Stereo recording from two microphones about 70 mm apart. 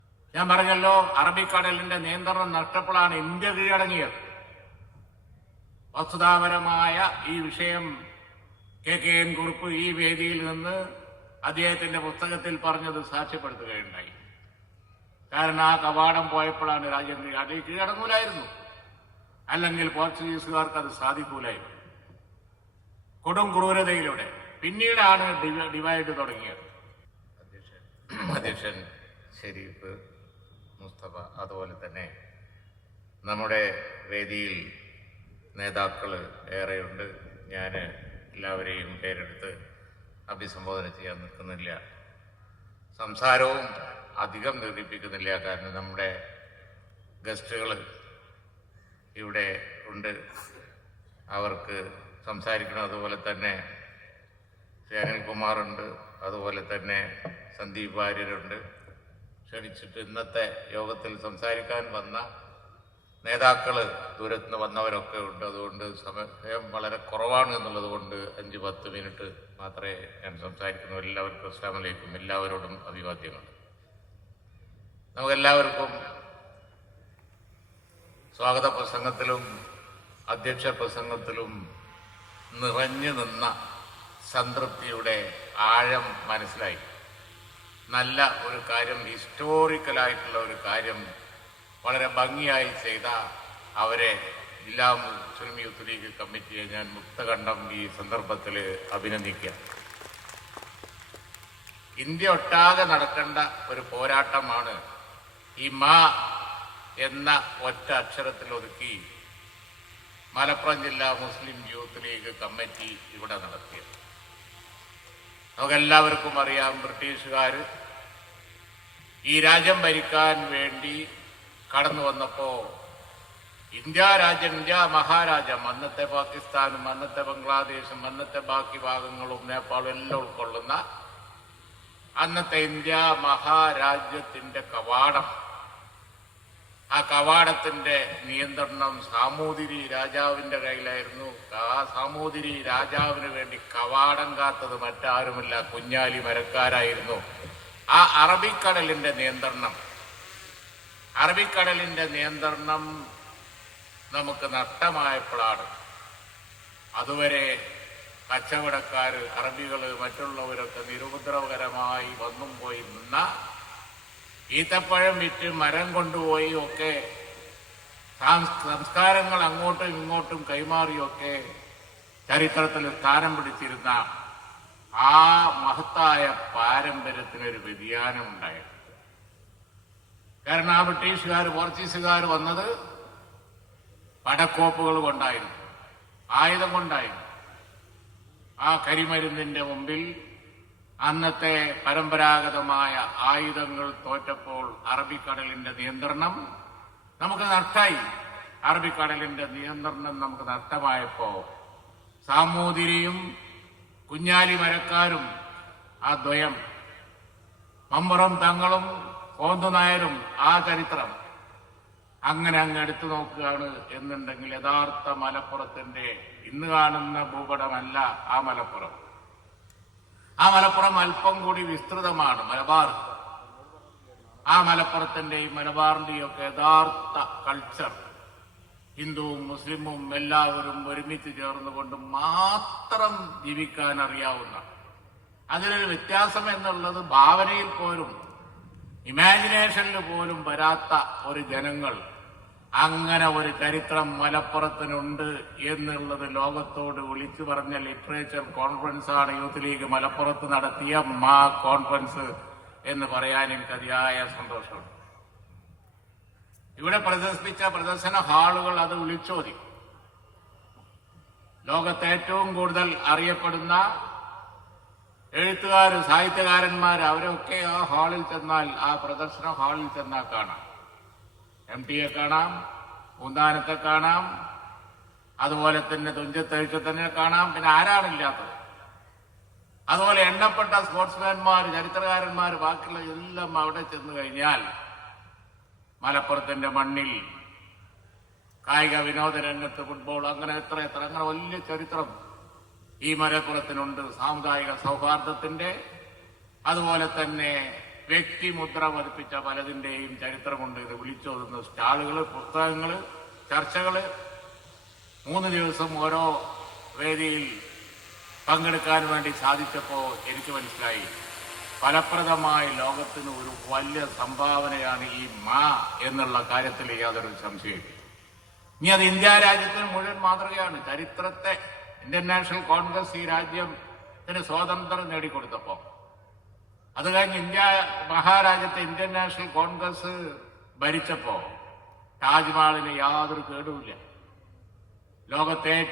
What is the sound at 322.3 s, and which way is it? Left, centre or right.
A man's voice, right.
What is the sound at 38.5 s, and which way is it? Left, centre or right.
A man's voice, centre.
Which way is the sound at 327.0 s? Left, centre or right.
Right.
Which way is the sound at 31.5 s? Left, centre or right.
Centre.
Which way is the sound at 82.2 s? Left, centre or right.
Centre.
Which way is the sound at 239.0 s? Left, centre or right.
Right.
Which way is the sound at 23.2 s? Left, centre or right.
Right.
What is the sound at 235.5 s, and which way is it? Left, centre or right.
A man's voice, right.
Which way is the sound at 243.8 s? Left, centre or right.
Left.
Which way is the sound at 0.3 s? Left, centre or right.
Right.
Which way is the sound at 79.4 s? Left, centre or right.
Right.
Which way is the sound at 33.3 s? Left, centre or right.
Centre.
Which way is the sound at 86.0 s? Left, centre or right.
Centre.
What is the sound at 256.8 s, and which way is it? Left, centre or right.
A man's voice, right.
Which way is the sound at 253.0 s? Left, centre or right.
Right.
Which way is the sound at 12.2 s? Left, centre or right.
Right.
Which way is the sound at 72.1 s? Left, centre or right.
Centre.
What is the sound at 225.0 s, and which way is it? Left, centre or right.
A man's voice, right.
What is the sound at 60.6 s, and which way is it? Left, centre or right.
A man's voice, centre.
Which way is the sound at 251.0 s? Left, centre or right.
Right.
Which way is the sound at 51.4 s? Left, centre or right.
Right.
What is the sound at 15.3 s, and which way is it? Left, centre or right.
A man's voice, right.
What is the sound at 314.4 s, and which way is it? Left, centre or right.
A man's voice, right.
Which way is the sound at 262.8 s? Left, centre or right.
Right.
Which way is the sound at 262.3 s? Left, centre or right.
Left.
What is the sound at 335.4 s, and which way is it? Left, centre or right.
A man's voice, right.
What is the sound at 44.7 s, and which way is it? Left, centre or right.
A man's voice, centre.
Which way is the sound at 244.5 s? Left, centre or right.
Right.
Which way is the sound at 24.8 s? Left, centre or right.
Right.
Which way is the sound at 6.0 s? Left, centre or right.
Right.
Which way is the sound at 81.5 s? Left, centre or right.
Right.